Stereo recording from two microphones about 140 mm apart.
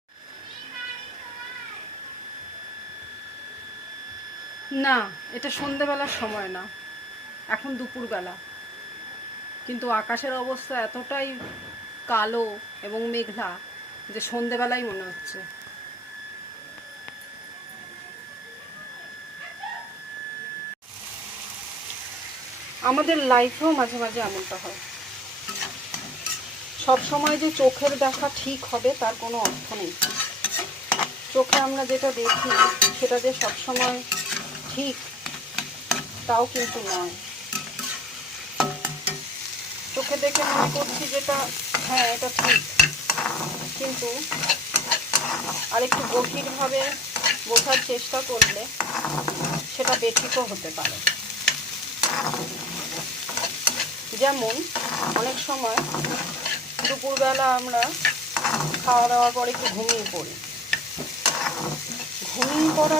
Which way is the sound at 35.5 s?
Centre (ahead or behind).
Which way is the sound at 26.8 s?
5° left (ahead or behind).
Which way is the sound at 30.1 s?
10° left (ahead or behind).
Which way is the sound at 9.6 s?
15° left (ahead or behind).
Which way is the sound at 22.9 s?
Centre (ahead or behind).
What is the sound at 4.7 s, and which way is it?
Speech, 20° left (ahead or behind).